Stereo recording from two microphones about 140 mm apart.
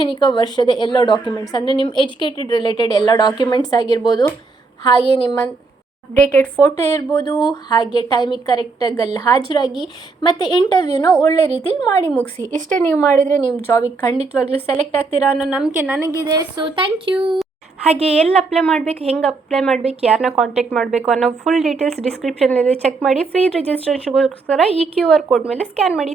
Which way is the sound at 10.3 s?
30° left (ahead or behind).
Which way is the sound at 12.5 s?
70° right (ahead or behind).